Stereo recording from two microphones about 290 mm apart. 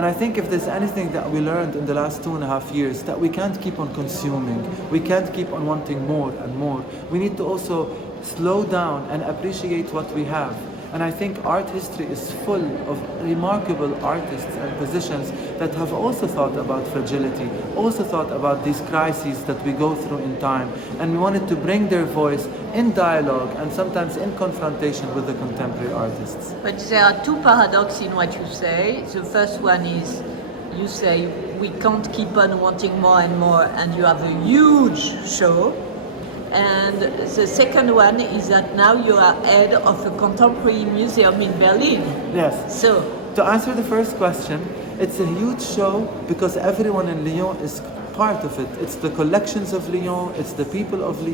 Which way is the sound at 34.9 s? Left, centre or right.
Right.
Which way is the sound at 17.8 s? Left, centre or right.
Centre.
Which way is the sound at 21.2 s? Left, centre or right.
Centre.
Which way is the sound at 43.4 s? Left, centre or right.
Centre.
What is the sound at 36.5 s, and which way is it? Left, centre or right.
A woman's voice, centre.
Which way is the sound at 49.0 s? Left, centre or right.
Centre.